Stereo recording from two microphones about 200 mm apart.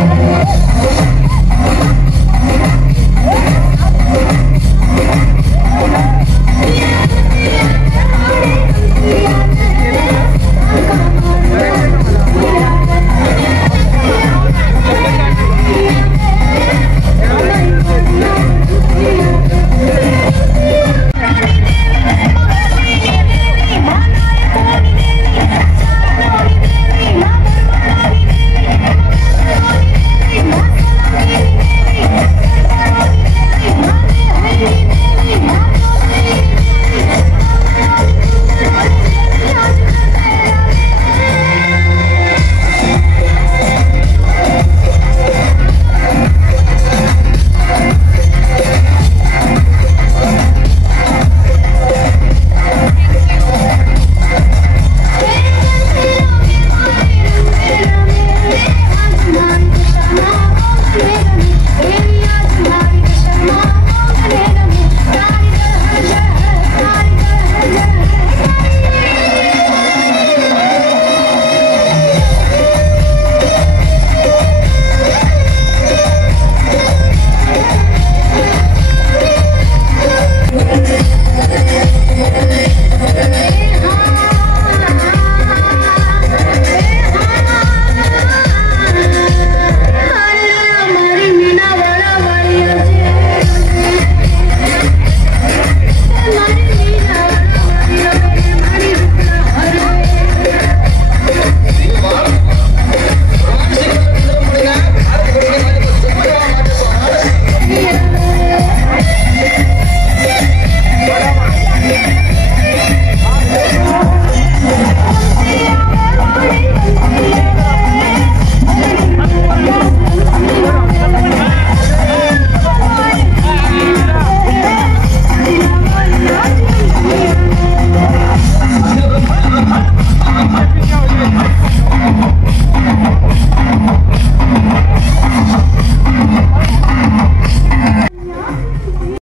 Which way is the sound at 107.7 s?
50° right (ahead or behind).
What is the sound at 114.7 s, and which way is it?
Music, 20° left (ahead or behind).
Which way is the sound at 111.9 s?
65° right (ahead or behind).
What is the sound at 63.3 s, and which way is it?
Music, 50° left (ahead or behind).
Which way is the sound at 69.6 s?
50° left (ahead or behind).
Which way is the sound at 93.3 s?
45° left (ahead or behind).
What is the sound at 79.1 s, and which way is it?
Music, 50° left (ahead or behind).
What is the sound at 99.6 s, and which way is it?
Music, 50° left (ahead or behind).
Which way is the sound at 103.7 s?
50° left (ahead or behind).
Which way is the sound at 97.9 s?
50° left (ahead or behind).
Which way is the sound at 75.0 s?
50° left (ahead or behind).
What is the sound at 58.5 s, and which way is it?
Music, 50° left (ahead or behind).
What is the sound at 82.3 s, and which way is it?
Music, 50° left (ahead or behind).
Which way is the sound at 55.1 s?
50° left (ahead or behind).